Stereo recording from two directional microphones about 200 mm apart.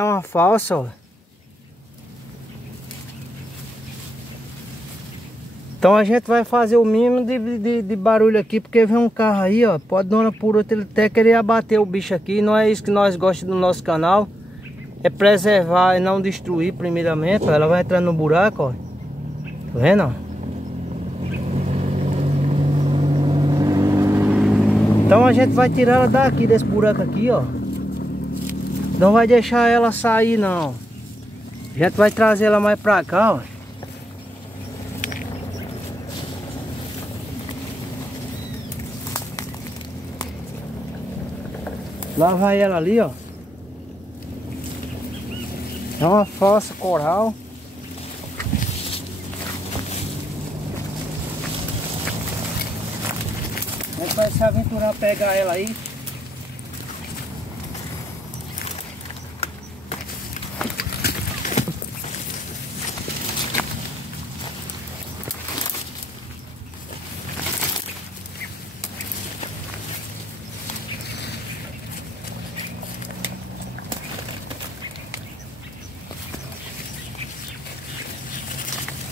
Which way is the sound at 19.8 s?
5° right (ahead or behind).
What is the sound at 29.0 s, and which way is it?
Speech, 5° right (ahead or behind).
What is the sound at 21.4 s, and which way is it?
Vehicle, 35° right (ahead or behind).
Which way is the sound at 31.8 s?
5° left (ahead or behind).